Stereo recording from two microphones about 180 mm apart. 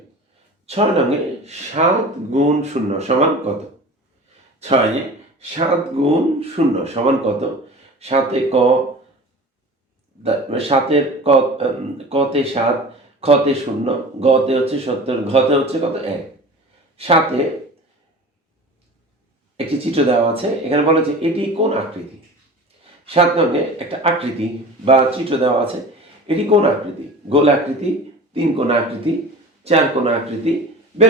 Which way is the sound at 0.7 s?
35° right (ahead or behind).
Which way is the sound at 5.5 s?
35° right (ahead or behind).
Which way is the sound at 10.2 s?
35° right (ahead or behind).